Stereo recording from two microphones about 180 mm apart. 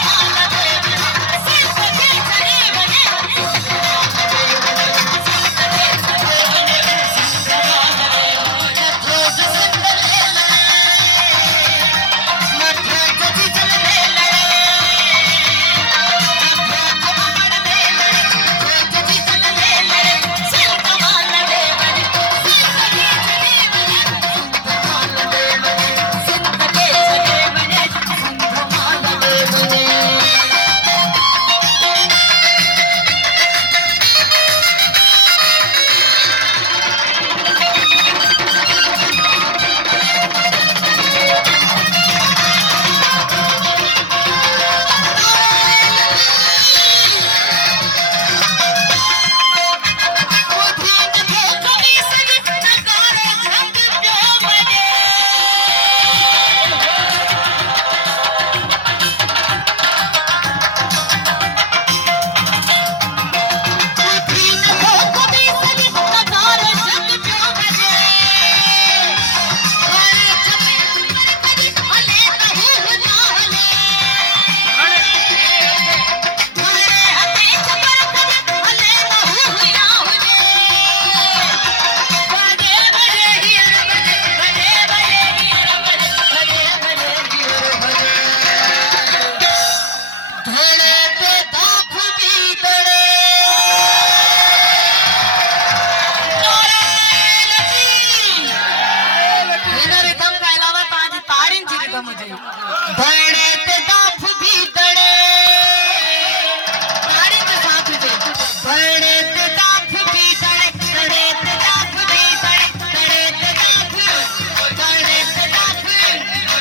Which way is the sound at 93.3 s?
40° left (ahead or behind).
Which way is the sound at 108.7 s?
45° left (ahead or behind).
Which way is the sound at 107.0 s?
45° left (ahead or behind).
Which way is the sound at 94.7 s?
50° left (ahead or behind).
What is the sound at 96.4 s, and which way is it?
Music, 35° right (ahead or behind).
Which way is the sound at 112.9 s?
45° left (ahead or behind).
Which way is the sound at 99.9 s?
45° left (ahead or behind).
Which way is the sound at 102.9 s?
40° left (ahead or behind).